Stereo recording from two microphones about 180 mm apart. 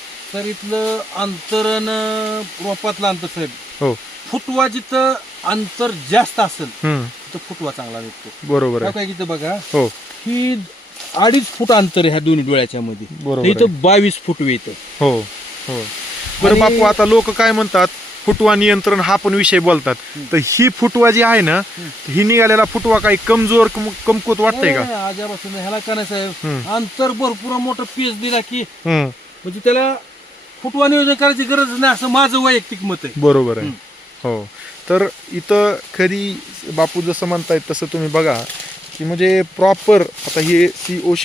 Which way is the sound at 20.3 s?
15° right (ahead or behind).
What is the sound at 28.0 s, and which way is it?
Speech, 30° left (ahead or behind).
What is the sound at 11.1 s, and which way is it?
Speech, 25° left (ahead or behind).